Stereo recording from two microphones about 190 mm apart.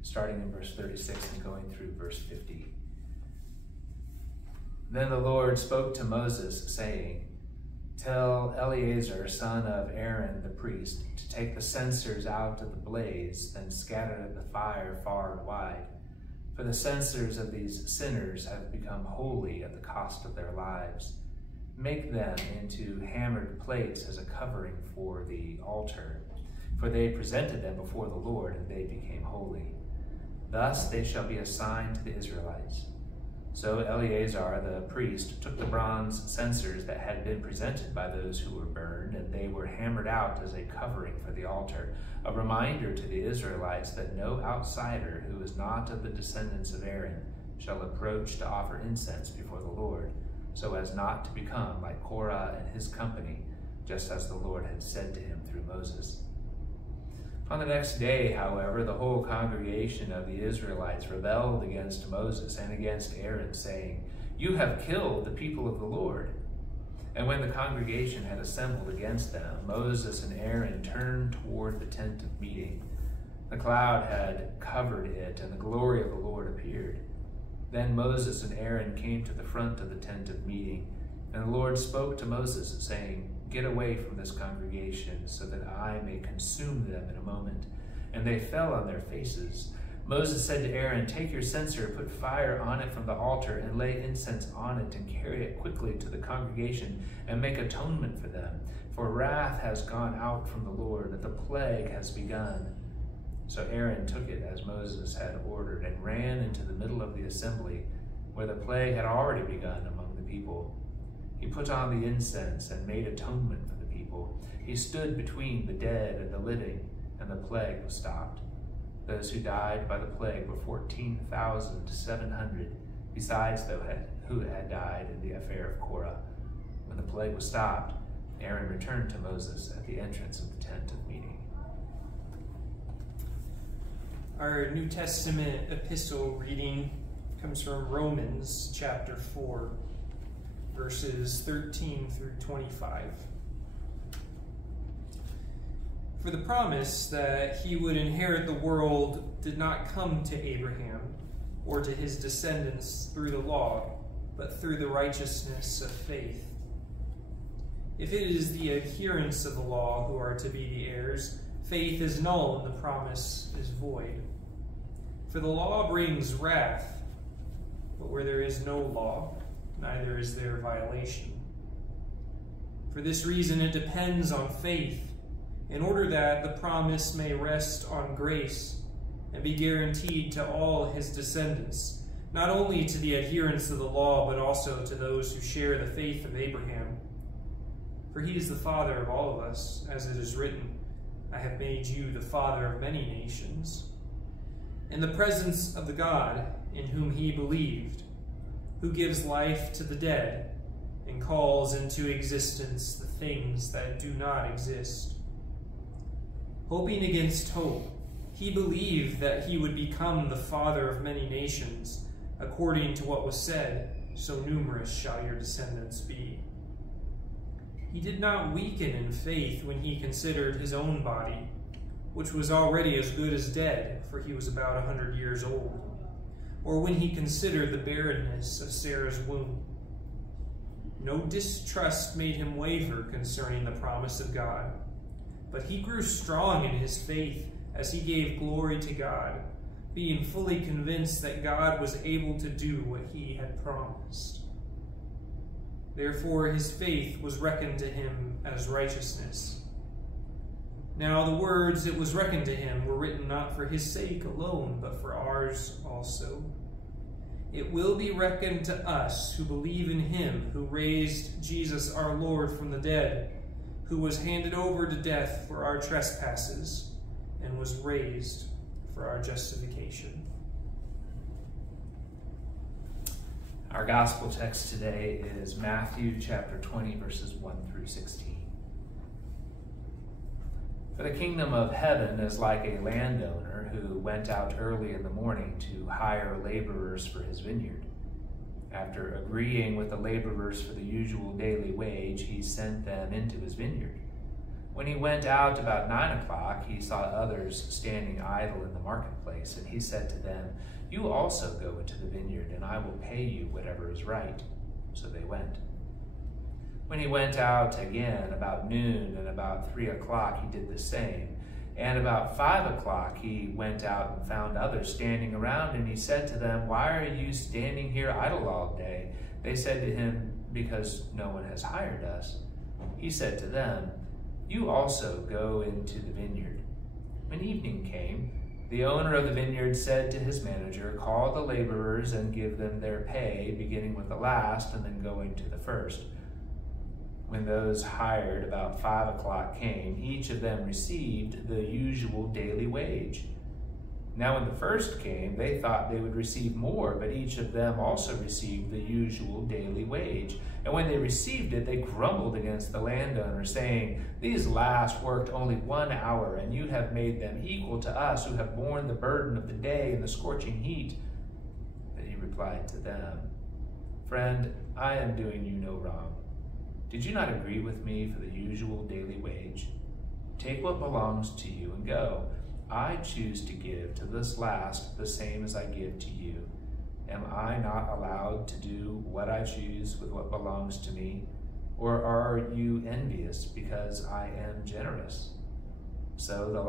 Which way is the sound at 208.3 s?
20° right (ahead or behind).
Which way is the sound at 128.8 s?
10° left (ahead or behind).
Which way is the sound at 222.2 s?
20° right (ahead or behind).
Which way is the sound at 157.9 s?
20° right (ahead or behind).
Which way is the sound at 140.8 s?
20° right (ahead or behind).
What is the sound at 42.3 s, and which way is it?
Speech, 10° left (ahead or behind).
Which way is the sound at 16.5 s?
10° left (ahead or behind).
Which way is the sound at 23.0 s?
10° left (ahead or behind).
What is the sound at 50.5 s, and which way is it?
Speech, 10° left (ahead or behind).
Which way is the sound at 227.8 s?
20° right (ahead or behind).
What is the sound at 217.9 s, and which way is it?
Speech, 20° right (ahead or behind).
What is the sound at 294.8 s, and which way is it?
A man's voice, 10° left (ahead or behind).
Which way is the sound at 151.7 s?
20° right (ahead or behind).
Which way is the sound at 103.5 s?
10° left (ahead or behind).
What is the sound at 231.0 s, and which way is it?
A man's voice, 20° right (ahead or behind).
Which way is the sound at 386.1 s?
10° left (ahead or behind).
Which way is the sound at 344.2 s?
10° left (ahead or behind).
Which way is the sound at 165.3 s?
20° right (ahead or behind).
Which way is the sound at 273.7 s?
10° left (ahead or behind).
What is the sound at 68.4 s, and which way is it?
A man's voice, 10° left (ahead or behind).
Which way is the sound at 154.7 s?
20° right (ahead or behind).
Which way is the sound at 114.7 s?
10° left (ahead or behind).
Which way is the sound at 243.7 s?
20° right (ahead or behind).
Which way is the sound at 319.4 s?
10° left (ahead or behind).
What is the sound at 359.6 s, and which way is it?
A man's voice, 10° left (ahead or behind).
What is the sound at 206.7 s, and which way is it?
Speech, 20° right (ahead or behind).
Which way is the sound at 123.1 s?
10° left (ahead or behind).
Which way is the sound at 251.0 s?
20° right (ahead or behind).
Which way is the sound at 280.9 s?
10° left (ahead or behind).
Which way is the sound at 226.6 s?
20° right (ahead or behind).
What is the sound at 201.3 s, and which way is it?
A man's voice, 20° right (ahead or behind).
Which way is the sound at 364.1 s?
10° left (ahead or behind).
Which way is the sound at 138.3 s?
20° right (ahead or behind).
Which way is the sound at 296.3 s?
5° left (ahead or behind).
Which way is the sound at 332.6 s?
10° left (ahead or behind).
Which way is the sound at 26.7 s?
10° left (ahead or behind).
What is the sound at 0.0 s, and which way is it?
Speech, 10° left (ahead or behind).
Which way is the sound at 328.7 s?
10° left (ahead or behind).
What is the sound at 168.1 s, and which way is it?
A man's voice, 20° right (ahead or behind).